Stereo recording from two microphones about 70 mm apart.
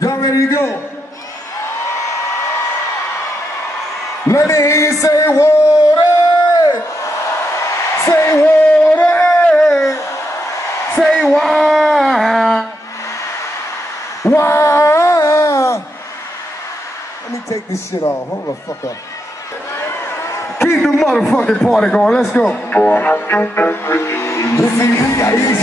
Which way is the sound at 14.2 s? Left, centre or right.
Left.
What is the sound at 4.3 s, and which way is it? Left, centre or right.
Speech, left.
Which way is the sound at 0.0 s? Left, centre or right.
Left.